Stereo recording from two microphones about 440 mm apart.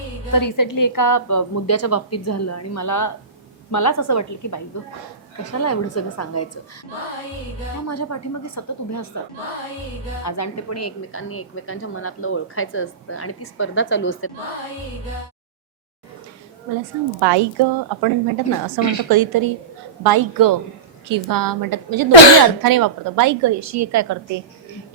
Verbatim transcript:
तर रिसेंटली एका मुद्द्याच्या बाबतीत झालं आणि मला मलाच असं वाटलं की बाई गं कशाला एवढं सगळं सांगायचं. त्या माझ्या पाठीमागे सतत उभ्या असतात. अजाणतेपणी एकमेकांनी एकमेकांच्या मनातलं ओळखायचं असतं आणि ती स्पर्धा चालू असते. मला सांग बाई ग आपण म्हणतात ना असं म्हणतो कधीतरी बाई ग किंवा म्हणतात म्हणजे दोन्ही अर्थाने वापरतो. बाई ग अशी काय करते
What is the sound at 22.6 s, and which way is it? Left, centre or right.
A woman's voice, right.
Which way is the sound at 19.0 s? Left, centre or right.
Right.